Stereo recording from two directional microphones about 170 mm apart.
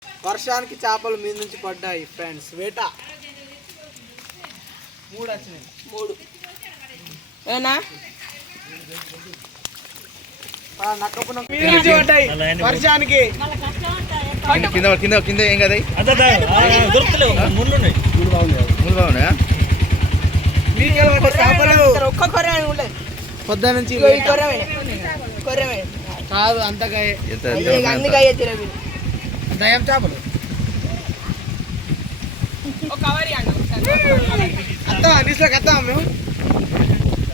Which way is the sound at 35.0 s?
90° right.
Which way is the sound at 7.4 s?
20° left (ahead or behind).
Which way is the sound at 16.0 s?
60° right (ahead or behind).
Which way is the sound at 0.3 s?
20° right (ahead or behind).